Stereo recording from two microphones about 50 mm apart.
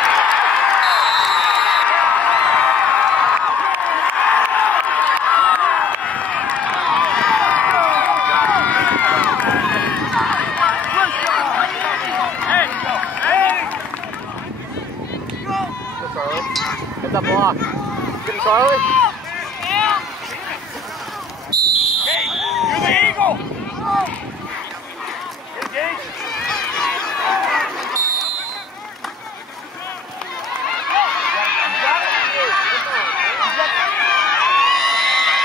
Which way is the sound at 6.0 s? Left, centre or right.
Left.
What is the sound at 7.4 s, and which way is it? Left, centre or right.
Run, left.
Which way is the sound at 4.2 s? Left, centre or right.
Left.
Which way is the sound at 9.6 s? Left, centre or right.
Left.